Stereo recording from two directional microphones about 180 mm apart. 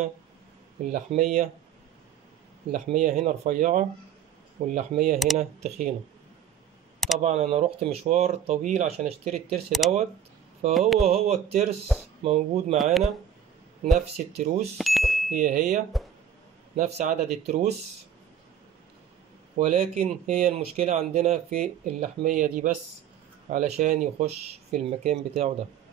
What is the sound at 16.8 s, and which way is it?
Speech, 40° right (ahead or behind).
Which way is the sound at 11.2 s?
35° right (ahead or behind).